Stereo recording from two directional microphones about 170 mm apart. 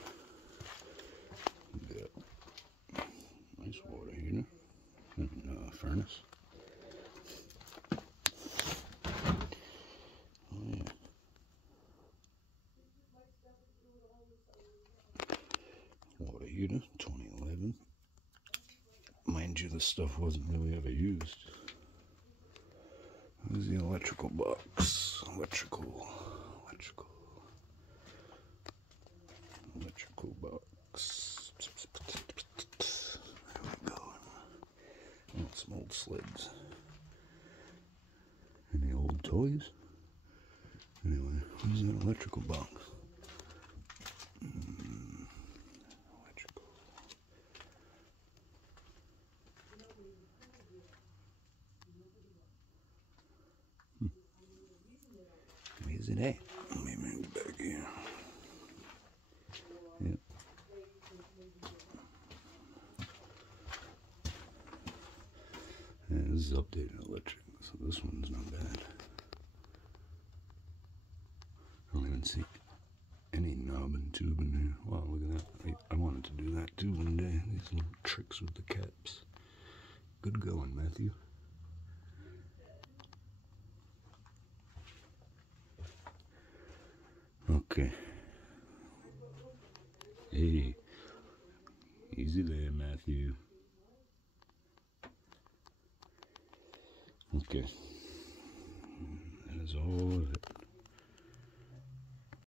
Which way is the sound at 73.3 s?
20° right (ahead or behind).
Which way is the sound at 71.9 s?
20° right (ahead or behind).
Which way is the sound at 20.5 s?
25° right (ahead or behind).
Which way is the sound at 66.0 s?
25° right (ahead or behind).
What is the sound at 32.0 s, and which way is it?
Vehicle, 10° right (ahead or behind).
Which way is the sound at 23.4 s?
10° right (ahead or behind).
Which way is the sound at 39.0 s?
35° right (ahead or behind).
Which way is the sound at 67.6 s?
15° right (ahead or behind).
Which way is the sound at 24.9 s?
30° right (ahead or behind).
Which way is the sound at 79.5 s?
Centre (ahead or behind).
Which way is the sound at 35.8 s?
10° right (ahead or behind).